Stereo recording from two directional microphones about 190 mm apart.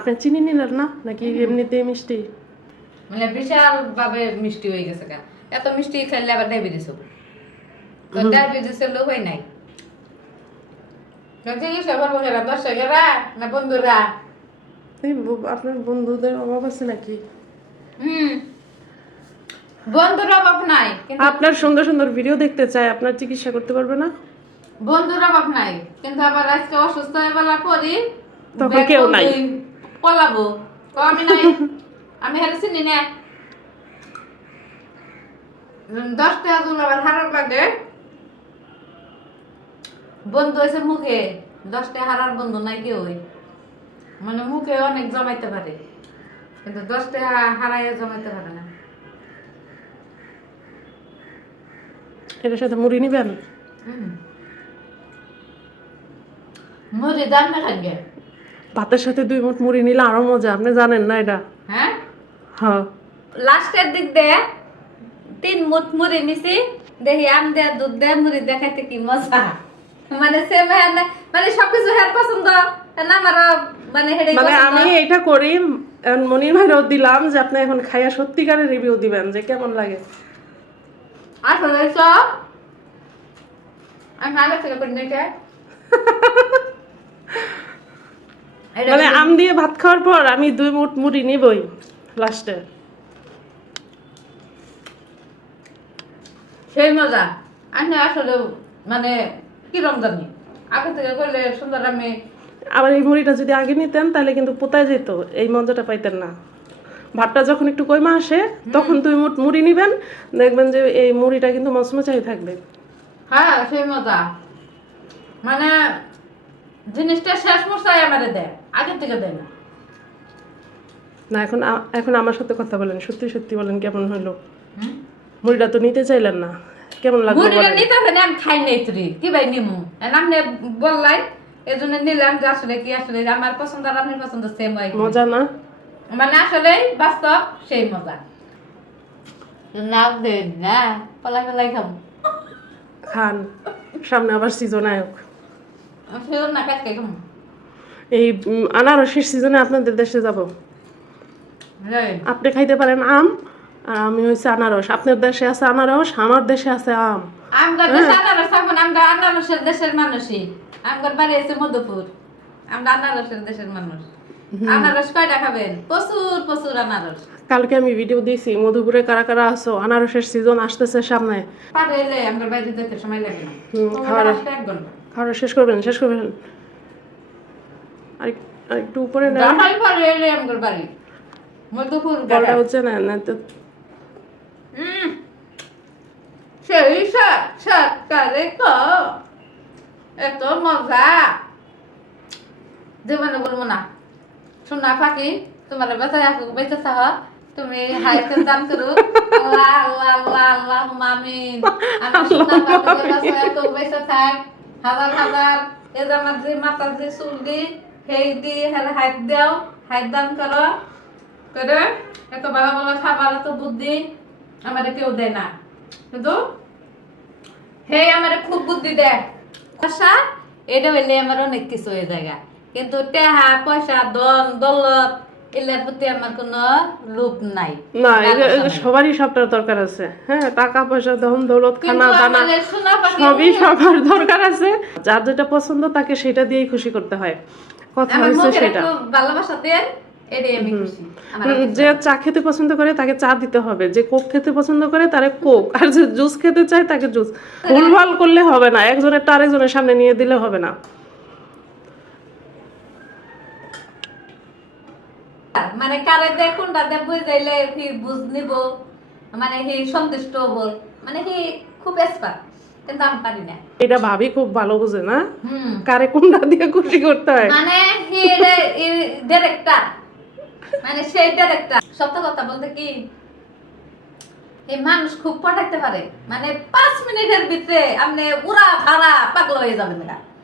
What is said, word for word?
আপনি চিনি নিলেন না নাকি এমনিতেই মিষ্টি? মানে বিশাল ভাবে মিষ্টি হয়ে গেছে কেন? এত মিষ্টি খেলে আবার ডায়াবেটিস হবে। তো ডায়াবেটিসের লোক হয় নাই। কাজে কি সবার বন্ধুরা দর্শকেরা না বন্ধুরা? এই আপনার বন্ধুদের অভাব আছে নাকি? হুম, বন্ধুর অভাব নাই, কিন্তু আপনার সুন্দর সুন্দর ভিডিও দেখতে চাই, আপনার চিকিৎসা করতে পারবে না? বন্ধুর অভাব নাই, কিন্তু আবার আজকে অসুস্থ হয়ে গেলা পরি তখন কেউ নাই, পলাবো আমি নাই, আমি হেরে চিনি না। দশটা আজুল আবার হারার লাগে, বন্ধু হয়েছে মুখে, দশটা হারার বন্ধু নাই কেউ, মানে মুখে অনেক জমাইতে পারে কিন্তু দশটা হারাইয়া জমাইতে পারে না। এটার সাথে মুড়ি নিবেন? মুড়ি দাম না খাইবে, ভাতের সাথে দুই মুঠ মুড়ি নিলে আরো মজা, আপনি জানেন না এটা? হ্যাঁ হ্যাঁ, লাস্টের দিক দিয়ে তিন মুঠ মুড়ি নিছি, দেখি আম দেয়া দুধ দেয়া মুড়ি দেখাইতে কি মজা, মানে সেম মানে সবকিছু হের পছন্দ না আমার, মানে হেডে মানে আমি এটা করি মনির ভাইরাও দিলাম যে আপনি এখন খাইয়া সত্যিকারের রিভিউ দিবেন যে কেমন লাগে। আসলে সব আমি আগে থেকে করে দেখে মানে আম দিয়ে ভাত খাওয়ার পর আমি দুই মুঠ মুড়ি নিবই লাস্টে, সেই মজা। আমি আসলে মানে কি রমজানি আগে থেকে করলে সুন্দর। আমি আবার এই মুড়িটা যদি আগে নিতেন তাহলে কিন্তু পোতায় যেত, এই মজাটা পাইতেন না। ভাতটা যখন একটু কইমা আসে তখন দুই মুঠ মুড়ি নিবেন, দেখবেন যে এই মুড়িটা কিন্তু মচমচাই থাকবে। হ্যাঁ সেই মজা, মানে জিনিসটা শেষ মশাই আমারে দেয়, আগে থেকে দেয় না। না এখন এখন আমার সাথে কথা বলেন, সত্যি সত্যি বলেন কেমন হলো? মুড়িটা তো নিতে চাইলেন না, কেমন লাগলো? মুড়িটা নিতে চাই না, আমি খাই নাই তুই কি ভাই নিমু, আপনি বললাই এজন্য নিলাম যে আসলে কি আসলে আমার পছন্দ আর আপনার পছন্দ সেম হয়, মজা না? মানে আসলে বাস্তব সেই মজা। না দেন না, পলাই পলাই খাম খান, সামনে আবার সিজন আয়োগ, সিজন না কাটকে খাম। এই আনারসের সিজনে আপনাদের দেশে যাব, আপনি খাইতে পারেন আম আর আমি হইছে আনারস। আপনার দেশে আছে আনারস, আমার দেশে আছে আম। আমগর দেশে আনারস থাকুন, আমরা আনারসের দেশের মানুষই। আমগর বাড়ি আছে মধুপুর, আমরা আনারসের দেশের মানুষ। আনারস কয়টা খাবেন? প্রচুর প্রচুর আনারস। কালকে আমি ভিডিও দিয়েছি মধুপুরে কারা কারা আছো, আনারসের সিজন আসতেছে সামনে। পারলে আমগর বাইরে যেতে সময় লাগে না, এক ঘন্টা খাওয়া শেষ করবেন, শেষ করবেন আর একটু উপরে না ঢাকাই পারলে আমগর বাড়ি মধুপুর গাড়া হচ্ছে না না তো। হুম সেই সাত সাত করে কো এত মজা জীবনে বলবো না। শোনা পাখি তোমার বেঁচে রাখো, বেঁচে থাক, তুমি হাইতে দান করো, আল্লাহ আল্লাহ আল্লাহ আল্লাহুম্মা আমিন। আমি শোনা পাখি বেঁচে রাখো, বেঁচে থাক, হাজার হাজার এ জামাত যে মাতার যে চুল দি সেই দি হেলে হাইত দাও, হাইত দান করো করে এত ভালো ভালো খাবার এত বুদ্ধি আমাদের কেউ দেয় না, কিন্তু হে আমাদের খুব বুদ্ধি দেয়। আশা এটা হইলে আমার অনেক কিছু হয়ে জায়গা, কিন্তু টাকা পয়সা দন দৌলত এলার প্রতি আমার কোনো লোভ নাই। না সবারই সবটার দরকার আছে, হ্যাঁ টাকা পয়সা ধন দৌলত খানা দানা সবই সবার দরকার আছে। যার যেটা পছন্দ তাকে সেটা দিয়েই খুশি করতে হয়, কথা হচ্ছে সেটা। ভালোবাসা দেন, এটাই আমি খুশি। যে চা খেতে পছন্দ করে তাকে চা দিতে হবে, যে কোক খেতে পছন্দ করে তারে কোক, আর যে জুস খেতে চায় তাকে জুস। ভুলভাল করলে হবে না, একজনের টা আরেকজনের সামনে নিয়ে দিলে হবে না। মানে কারে দেখুন দাদা বুঝাইলে কি বুঝ নিব, মানে হি সন্তুষ্ট হল, মানে হি খুব এক্সপার্ট, কিন্তু আমি পারি না। এটা ভাবি খুব ভালো বুঝে না কারে কোনটা দিয়ে খুশি করতে হয়, মানে হি ডাইরেক্টর, মানে সেই ডাইরেক্টর। সত্য কথা বলতে কি এই মানুষ খুব পটাইতে পারে, মানে পাঁচ মিনিটের ভিতরে আপনি পুরা ভাড়া পাগল হয়ে যাবেন।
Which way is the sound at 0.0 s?
10° right (ahead or behind).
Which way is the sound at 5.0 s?
60° left (ahead or behind).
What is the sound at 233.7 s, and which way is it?
A woman's voice, 5° right (ahead or behind).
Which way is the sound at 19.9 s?
30° left (ahead or behind).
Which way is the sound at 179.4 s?
25° left (ahead or behind).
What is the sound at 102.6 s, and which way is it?
A woman's voice, 10° right (ahead or behind).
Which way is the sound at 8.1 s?
55° left (ahead or behind).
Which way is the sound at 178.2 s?
10° right (ahead or behind).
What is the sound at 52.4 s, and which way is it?
Speech, 5° right (ahead or behind).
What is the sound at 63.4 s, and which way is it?
A woman's voice, 30° left (ahead or behind).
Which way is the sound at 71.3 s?
15° left (ahead or behind).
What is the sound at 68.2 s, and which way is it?
A woman's voice, 40° left (ahead or behind).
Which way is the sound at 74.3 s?
10° right (ahead or behind).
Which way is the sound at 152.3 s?
5° right (ahead or behind).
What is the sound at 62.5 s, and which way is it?
Speech, 10° right (ahead or behind).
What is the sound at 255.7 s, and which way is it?
A woman's voice, 20° left (ahead or behind).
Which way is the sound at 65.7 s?
35° left (ahead or behind).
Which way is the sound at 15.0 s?
15° right (ahead or behind).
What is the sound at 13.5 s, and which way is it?
A woman's voice, 20° left (ahead or behind).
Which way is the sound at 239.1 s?
25° left (ahead or behind).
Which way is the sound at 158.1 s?
30° left (ahead or behind).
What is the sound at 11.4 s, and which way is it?
A woman's voice, 25° left (ahead or behind).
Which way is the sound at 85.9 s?
10° right (ahead or behind).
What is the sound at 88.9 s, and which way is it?
A woman's voice, centre (ahead or behind).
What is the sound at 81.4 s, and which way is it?
A woman's voice, 20° left (ahead or behind).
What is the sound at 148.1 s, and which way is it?
A woman's voice, 5° right (ahead or behind).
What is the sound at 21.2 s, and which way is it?
Speech, 10° right (ahead or behind).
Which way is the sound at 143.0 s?
15° right (ahead or behind).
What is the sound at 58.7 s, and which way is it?
Speech, centre (ahead or behind).